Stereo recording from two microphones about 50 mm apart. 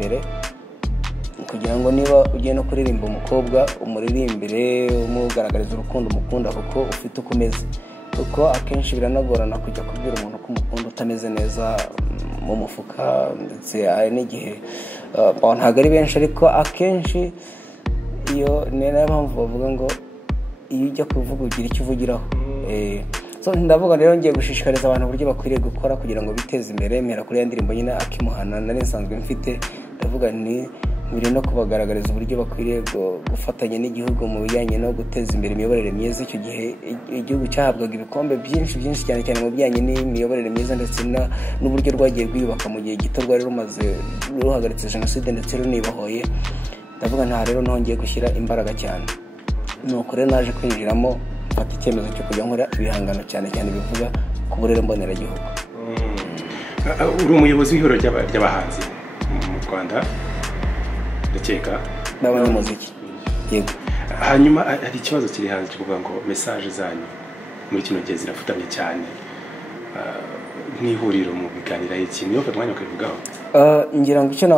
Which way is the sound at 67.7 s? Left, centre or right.
Centre.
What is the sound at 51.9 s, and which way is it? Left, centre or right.
Speech, left.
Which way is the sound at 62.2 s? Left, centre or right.
Left.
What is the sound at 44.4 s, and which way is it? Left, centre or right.
Speech, left.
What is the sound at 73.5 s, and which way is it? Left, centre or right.
Speech, left.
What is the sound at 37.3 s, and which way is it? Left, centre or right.
Speech, left.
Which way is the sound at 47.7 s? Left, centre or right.
Left.